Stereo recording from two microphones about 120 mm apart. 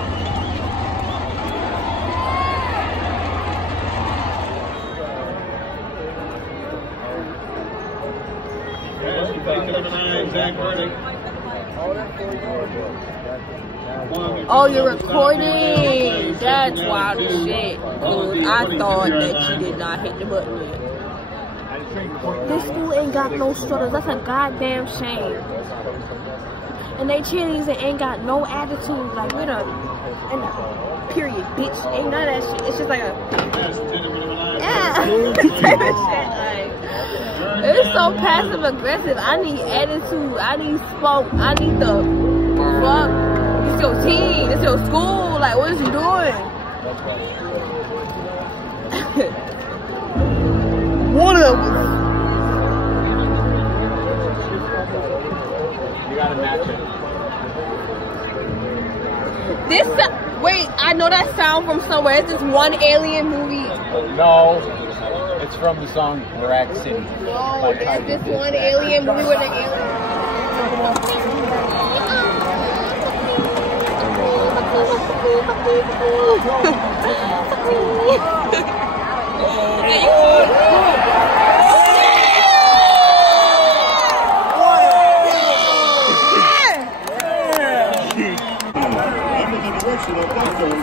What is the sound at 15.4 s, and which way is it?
Music, 10° left (ahead or behind).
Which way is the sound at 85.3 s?
50° right (ahead or behind).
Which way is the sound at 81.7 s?
55° right (ahead or behind).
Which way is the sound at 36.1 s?
10° left (ahead or behind).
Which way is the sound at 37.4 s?
10° left (ahead or behind).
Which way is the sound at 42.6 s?
50° left (ahead or behind).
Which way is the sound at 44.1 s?
10° left (ahead or behind).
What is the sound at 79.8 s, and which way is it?
Speech, 50° right (ahead or behind).